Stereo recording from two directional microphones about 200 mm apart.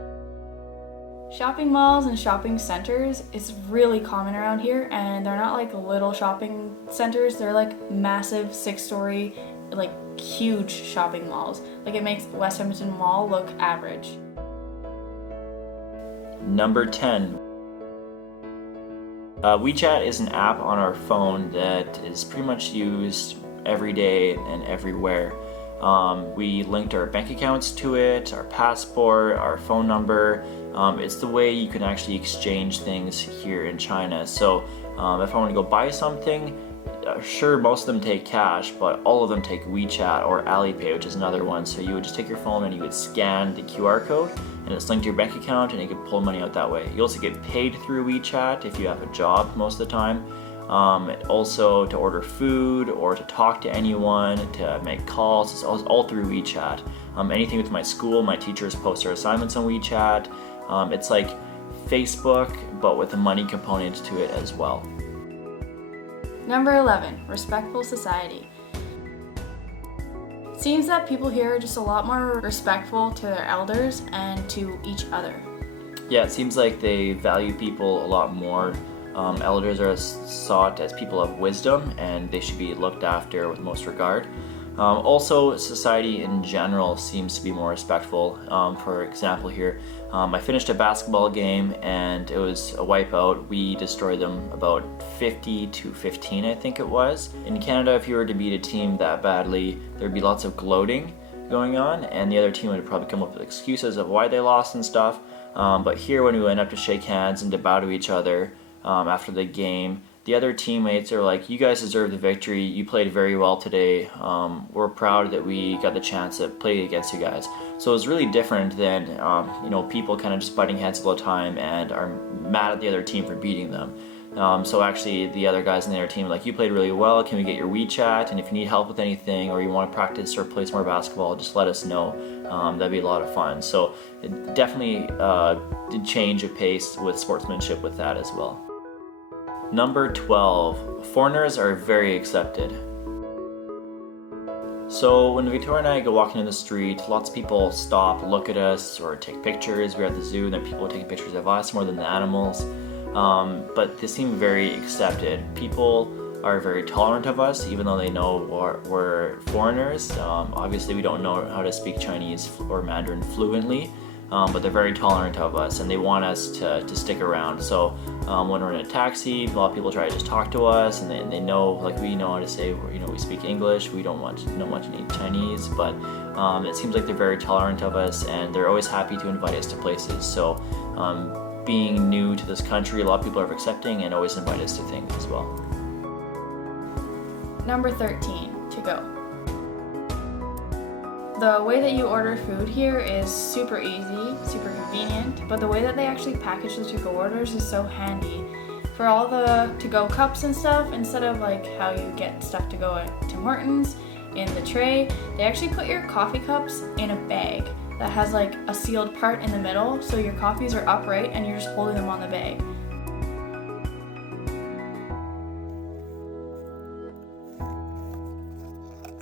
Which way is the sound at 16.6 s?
10° left (ahead or behind).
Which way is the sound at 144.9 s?
10° left (ahead or behind).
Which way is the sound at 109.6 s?
10° left (ahead or behind).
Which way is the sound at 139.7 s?
10° left (ahead or behind).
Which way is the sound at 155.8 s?
45° left (ahead or behind).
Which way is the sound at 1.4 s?
10° left (ahead or behind).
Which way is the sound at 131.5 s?
10° left (ahead or behind).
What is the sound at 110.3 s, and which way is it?
Speech, 10° left (ahead or behind).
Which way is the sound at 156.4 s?
15° left (ahead or behind).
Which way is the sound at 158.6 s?
20° left (ahead or behind).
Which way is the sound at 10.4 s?
10° left (ahead or behind).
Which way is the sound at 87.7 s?
10° left (ahead or behind).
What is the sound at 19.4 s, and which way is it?
A woman's voice, 10° left (ahead or behind).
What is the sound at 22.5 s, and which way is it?
Speech, 5° left (ahead or behind).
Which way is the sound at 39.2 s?
10° left (ahead or behind).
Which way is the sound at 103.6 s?
10° left (ahead or behind).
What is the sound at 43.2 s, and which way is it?
Speech, 10° left (ahead or behind).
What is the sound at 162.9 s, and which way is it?
Speech, 10° left (ahead or behind).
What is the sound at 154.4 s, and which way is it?
Speech, 15° left (ahead or behind).